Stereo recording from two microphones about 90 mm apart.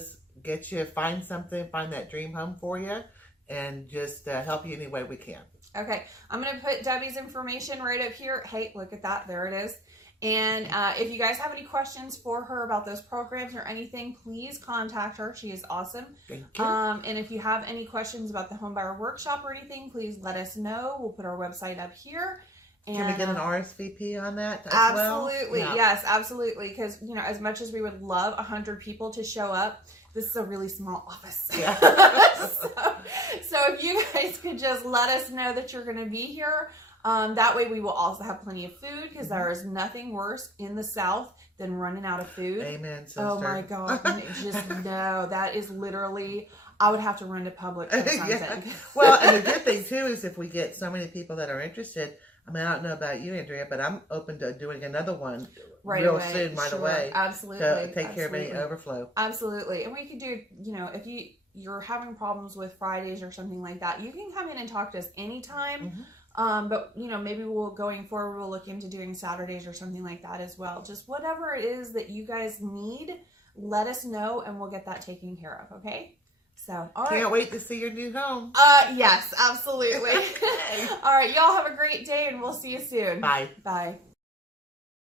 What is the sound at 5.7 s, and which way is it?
A woman's voice, 35° right (ahead or behind).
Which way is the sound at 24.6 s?
35° right (ahead or behind).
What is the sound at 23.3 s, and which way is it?
Speech, 15° left (ahead or behind).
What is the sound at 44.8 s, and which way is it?
Speech, 40° right (ahead or behind).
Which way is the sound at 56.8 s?
15° left (ahead or behind).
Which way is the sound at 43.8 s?
15° left (ahead or behind).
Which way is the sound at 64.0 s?
35° right (ahead or behind).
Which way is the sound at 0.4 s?
20° left (ahead or behind).